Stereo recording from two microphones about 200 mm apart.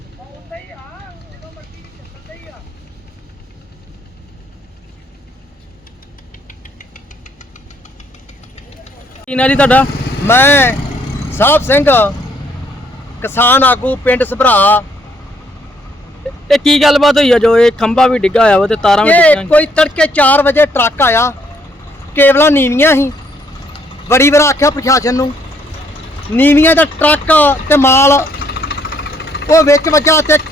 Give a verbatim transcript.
ਹੁੰਦਾ ਹੀ ਆ ਜਦੋਂ ਮਰਜ਼ੀ ਚੱਲਦਾ ਹੀ ਆ ਕੀ ਨਾਂ ਜੀ ਤੁਹਾਡਾ? ਮੈਂ ਸਾਹਿਬ ਸਿੰਘ ਕਿਸਾਨ ਆਗੂ ਪਿੰਡ ਸਭਰਾ। ਤੇ ਕੀ ਗੱਲਬਾਤ ਹੋਈ ਆ ਜੋ ਇਹ ਖੰਭਾ ਵੀ ਡਿੱਗਾ ਹੋਇਆ ਵਾ ਤੇ ਤਾਰਾਂ ਵੀ ਡਿੱਗੀਆਂ? ਕੋਈ ਤੜਕੇ ਚਾਰ ਵਜੇ ਟਰੱਕ ਆਇਆ, ਕੇਬਲਾਂ ਨੀਵੀਆਂ ਸੀ। ਬੜੀ ਵਾਰ ਆਖਿਆ ਪ੍ਰਸ਼ਾਸਨ ਨੂੰ, ਨੀਵੀਆਂ ਦਾ ਟਰੱਕ ਤੇ ਮਾਲ ਉਹ ਵਿੱਚ ਵੱਜਾ ਤੇ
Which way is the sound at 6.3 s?
40° left (ahead or behind).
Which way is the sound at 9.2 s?
5° left (ahead or behind).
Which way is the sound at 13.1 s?
10° left (ahead or behind).